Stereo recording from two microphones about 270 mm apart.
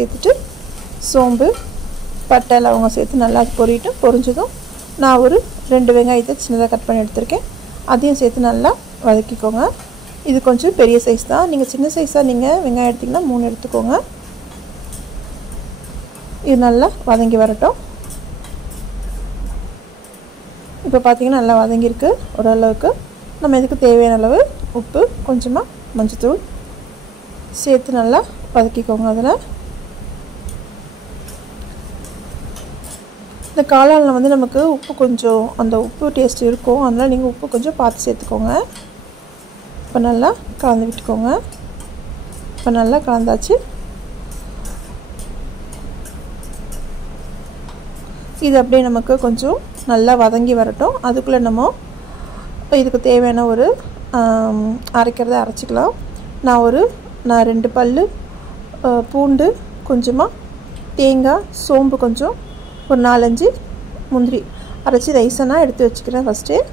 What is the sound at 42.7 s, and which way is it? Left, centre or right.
Speech, centre.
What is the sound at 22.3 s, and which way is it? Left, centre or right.
Speech, centre.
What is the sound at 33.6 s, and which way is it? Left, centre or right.
Speech, centre.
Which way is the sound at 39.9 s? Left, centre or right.
Centre.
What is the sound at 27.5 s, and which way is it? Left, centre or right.
Speech, centre.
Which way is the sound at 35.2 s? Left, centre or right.
Centre.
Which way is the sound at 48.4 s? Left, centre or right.
Centre.